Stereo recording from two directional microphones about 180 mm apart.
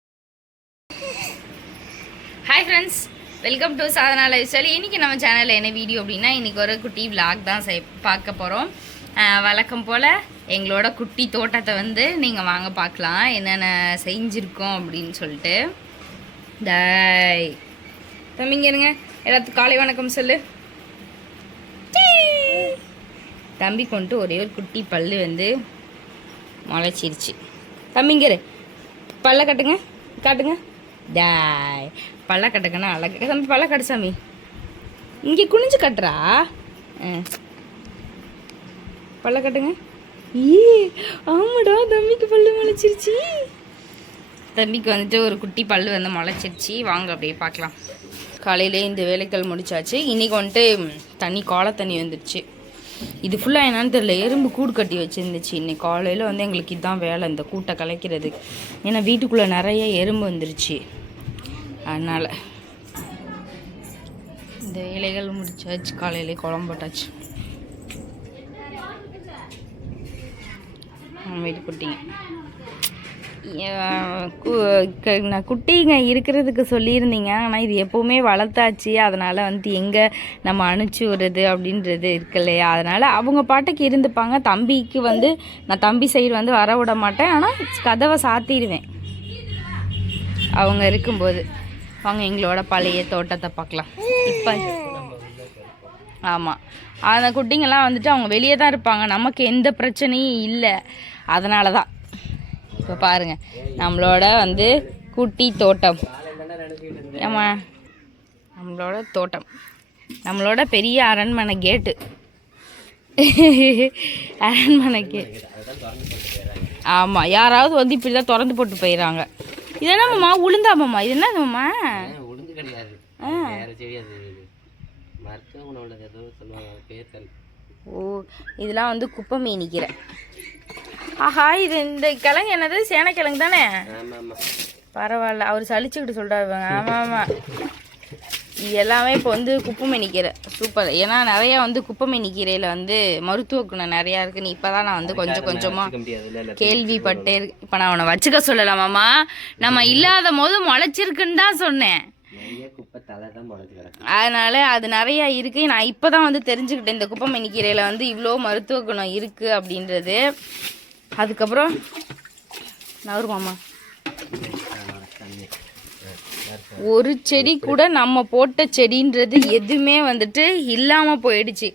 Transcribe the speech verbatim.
Hi friends, welcome to Sadhana life style. இன்றைக்கி நம்ம சேனலில் என்ன வீடியோ அப்படின்னா, இன்றைக்கி ஒரு குட்டி விளாக் தான் செய் பார்க்க போகிறோம். வழக்கம் போல் எங்களோட குட்டி தோட்டத்தை வந்து நீங்கள் வாங்க பார்க்கலாம் என்னென்ன செஞ்சுருக்கோம் அப்படின்னு சொல்லிட்டு. டாய் தம்பிங்க இருங்க, எல்லாத்துக்கும் காலை வணக்கம் சொல்லு. தம்பி கொண்டு ஒரே ஒரு குட்டி பல் வந்து முளைச்சிருச்சு. தம்பிங்க பல்ல கட்டுங்க காட்டுங்க. டாய் பல்ல கட்டுக்கண்ணா அழகு. தம்பி பல்ல கட்டு சாமி. இங்கே குனிஞ்சு கட்டுறா. பல்ல கட்டுங்க. ஈ ஆமாடா, தம்பிக்கு பல்லு முளைச்சிருச்சு. தம்பிக்கு வந்துட்டு ஒரு குட்டி பல்லு வந்து முளைச்சிருச்சு. வாங்க அப்படியே பார்க்கலாம். காலையிலே இந்த வேலைகள் முடிச்சாச்சு. இன்றைக்கி வந்துட்டு தண்ணி காலை தண்ணி வந்துடுச்சு. இது ஃபுல்லாக என்னன்னு தெரியல, எறும்பு கூடு கட்டி வச்சுருந்துச்சு. இன்னைக்கு காலையில் வந்து எங்களுக்கு இதுதான் வேலை, இந்த கூட்டை கலைக்கிறது. ஏன்னா வீட்டுக்குள்ளே நிறைய எறும்பு வந்துருச்சு. அதனால் இந்த வேலைகள் முடிச்சாச்சு. காலையிலே குழம்பு போட்டாச்சு. வீட்டு குட்டிங்க நான் குட்டிங்க இருக்கிறதுக்கு சொல்லியிருந்தீங்க. ஆனால் இது எப்போவுமே வளர்த்தாச்சு. அதனால் வந்து எங்கே நம்ம அனுப்பிச்சி விடுறது அப்படின்றது இருக்கு இல்லையா. அதனால் அவங்க பாட்டுக்கு இருந்துப்பாங்க. தம்பிக்கு வந்து நான் தம்பி சைடு வந்து வர விட மாட்டேன். ஆனால் கதவை சாத்திடுவேன் அவங்க இருக்கும்போது. அவங்க எங்களோட பழைய தோட்டத்தை பார்க்கலாம். இப்போ ஆமாம், அந்த குட்டிங்கெல்லாம் வந்துட்டு அவங்க வெளியே தான் இருப்பாங்க. நமக்கு எந்த பிரச்சனையும் இல்லை. அதனால தான் இப்போ பாருங்கள் நம்மளோட வந்து குட்டி தோட்டம். ஆமாம், நம்மளோட தோட்டம், நம்மளோட பெரிய அரண்மனை கேட்டு. அரண்மனை கேட். ஆமாம், யாராவது வந்து இப்படி தான் திறந்து போட்டு போயிடறாங்க. இது என்னம்மா உளுந்தாமம்மா? இது என்னதும்மா? உளுந்து கிடையாது. ஓ, இதெல்லாம் வந்து குப்பை மேனிக்கிறேன். ஆஹா, இது இந்த கிழங்கு என்னது? சேனைக்கிழங்கு தானே? பரவாயில்ல, அவர் சளிச்சுக்கிட்டு சொல்கிறாருங்க. ஆமாம் ஆமாம், இது எல்லாமே இப்போ வந்து குப்பை மேனிக்கீரை. சூப்பர். ஏன்னா நிறையா வந்து குப்பை மேனிக்கீரையில் வந்து மருத்துவ குணம் நிறையா இருக்குன்னு இப்போ தான் நான் வந்து கொஞ்சம் கொஞ்சமாக கேள்விப்பட்டே இருக்கு. இப்போ நான் அவனை வச்சுக்க சொல்லலாமாம்மா? நம்ம இல்லாத போது முளைச்சிருக்குன்னு தான் சொன்னேன். அதனால அது நிறையா இருக்குது. நான் இப்போ தான் வந்து தெரிஞ்சுக்கிட்டேன் இந்த குப்பை மேனிக்கீரையில் வந்து இவ்வளோ மருத்துவ குணம் இருக்குது அப்படின்றது. அதுக்கப்புறம் நவருமாம்மா, ஒரு செடி கூட நம்ம போட்ட செடின்றது எதுவுமே வந்துட்டு இல்லாமல் போயிடுச்சு.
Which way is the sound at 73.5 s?
5° left (ahead or behind).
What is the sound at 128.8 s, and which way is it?
Speech, 20° left (ahead or behind).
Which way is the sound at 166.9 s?
20° left (ahead or behind).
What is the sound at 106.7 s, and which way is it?
A man's voice, 25° left (ahead or behind).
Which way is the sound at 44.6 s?
10° right (ahead or behind).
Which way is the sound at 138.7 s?
10° left (ahead or behind).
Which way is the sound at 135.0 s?
5° left (ahead or behind).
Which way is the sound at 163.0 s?
5° left (ahead or behind).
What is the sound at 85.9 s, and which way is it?
A woman's voice, 20° left (ahead or behind).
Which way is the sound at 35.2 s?
25° right (ahead or behind).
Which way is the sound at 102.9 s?
20° left (ahead or behind).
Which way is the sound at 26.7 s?
25° right (ahead or behind).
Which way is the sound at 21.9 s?
15° right (ahead or behind).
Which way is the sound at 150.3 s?
5° left (ahead or behind).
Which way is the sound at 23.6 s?
15° right (ahead or behind).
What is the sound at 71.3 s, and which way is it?
A woman's voice, 15° left (ahead or behind).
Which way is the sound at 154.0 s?
5° left (ahead or behind).